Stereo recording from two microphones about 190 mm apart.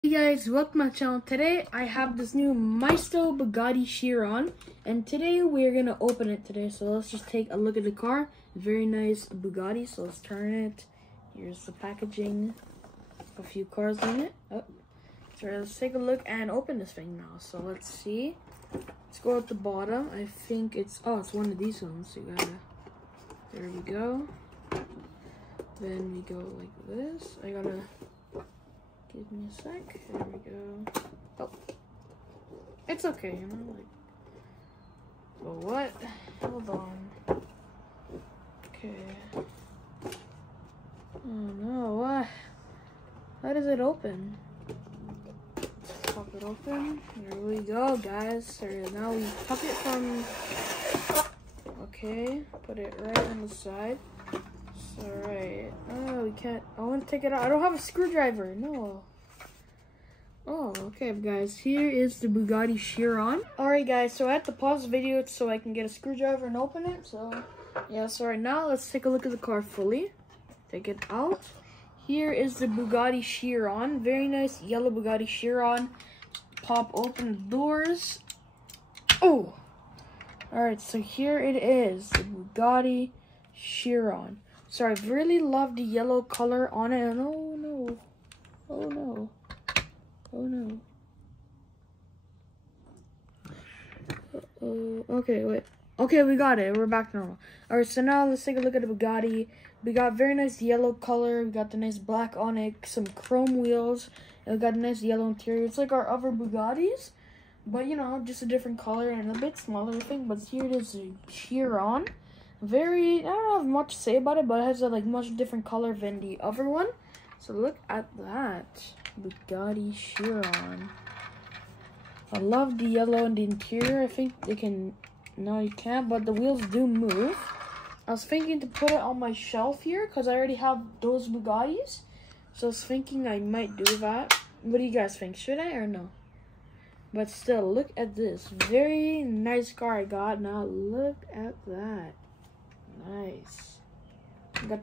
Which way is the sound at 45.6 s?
Centre (ahead or behind).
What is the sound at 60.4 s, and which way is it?
A woman's voice, 5° left (ahead or behind).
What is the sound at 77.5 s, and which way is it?
Speech, 10° left (ahead or behind).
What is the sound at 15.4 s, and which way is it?
Speech, 5° left (ahead or behind).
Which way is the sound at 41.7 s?
Centre (ahead or behind).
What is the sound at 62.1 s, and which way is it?
Speech, centre (ahead or behind).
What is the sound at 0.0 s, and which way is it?
Speech, centre (ahead or behind).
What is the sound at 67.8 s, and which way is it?
Speech, 20° left (ahead or behind).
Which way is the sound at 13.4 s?
5° left (ahead or behind).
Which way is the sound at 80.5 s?
5° left (ahead or behind).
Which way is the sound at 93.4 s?
Centre (ahead or behind).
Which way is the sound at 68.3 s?
Centre (ahead or behind).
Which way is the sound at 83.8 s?
5° left (ahead or behind).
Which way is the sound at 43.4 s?
5° left (ahead or behind).